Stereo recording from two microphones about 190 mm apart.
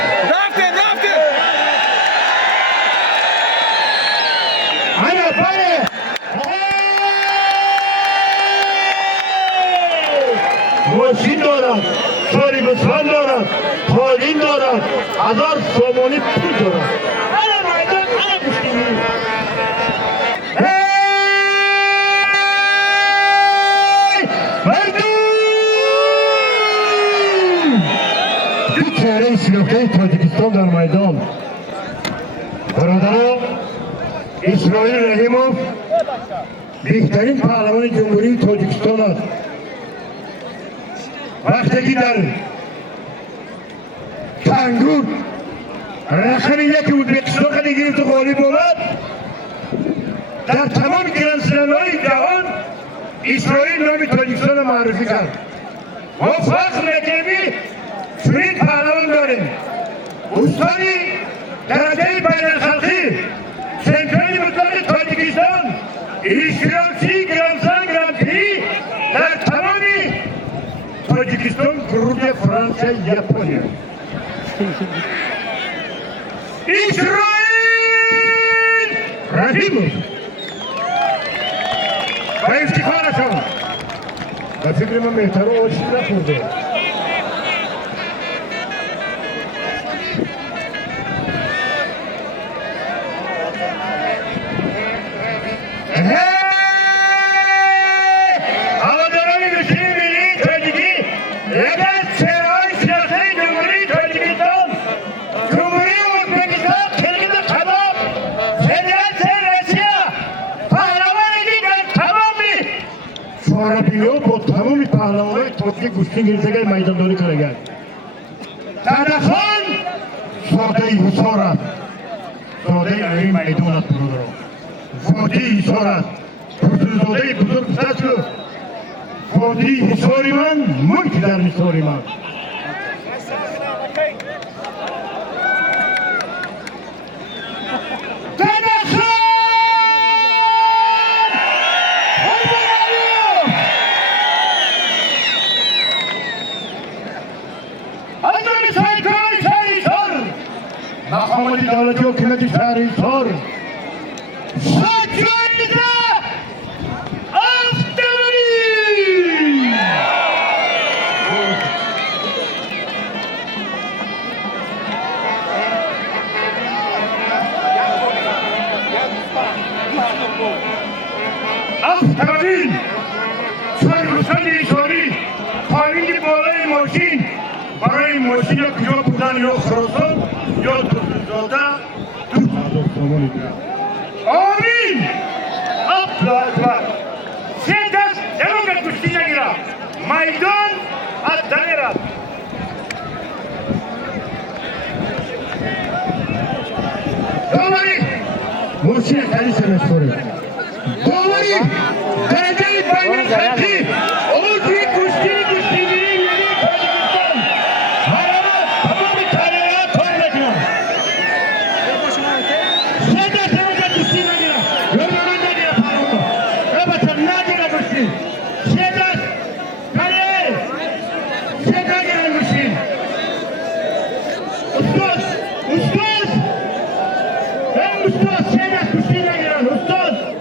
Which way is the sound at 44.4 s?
60° left (ahead or behind).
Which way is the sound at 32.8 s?
55° left (ahead or behind).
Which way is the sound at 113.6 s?
40° left (ahead or behind).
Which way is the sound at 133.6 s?
40° left (ahead or behind).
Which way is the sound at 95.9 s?
60° left (ahead or behind).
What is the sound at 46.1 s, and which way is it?
A man's voice, 60° left (ahead or behind).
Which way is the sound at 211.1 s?
60° right (ahead or behind).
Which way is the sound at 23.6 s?
55° left (ahead or behind).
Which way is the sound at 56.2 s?
60° left (ahead or behind).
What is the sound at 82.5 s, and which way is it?
Run, 60° left (ahead or behind).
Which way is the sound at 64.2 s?
55° left (ahead or behind).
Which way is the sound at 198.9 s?
50° left (ahead or behind).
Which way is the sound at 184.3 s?
Centre (ahead or behind).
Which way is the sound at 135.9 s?
65° right (ahead or behind).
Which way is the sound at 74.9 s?
75° right (ahead or behind).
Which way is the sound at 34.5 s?
55° left (ahead or behind).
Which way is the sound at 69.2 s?
60° left (ahead or behind).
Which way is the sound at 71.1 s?
60° left (ahead or behind).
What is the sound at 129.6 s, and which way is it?
A man's voice, 45° left (ahead or behind).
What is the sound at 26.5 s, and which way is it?
Siren, 50° left (ahead or behind).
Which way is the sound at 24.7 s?
55° left (ahead or behind).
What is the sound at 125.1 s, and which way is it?
A man's voice, 55° left (ahead or behind).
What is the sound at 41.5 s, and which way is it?
A man's voice, 60° left (ahead or behind).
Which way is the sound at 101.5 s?
55° left (ahead or behind).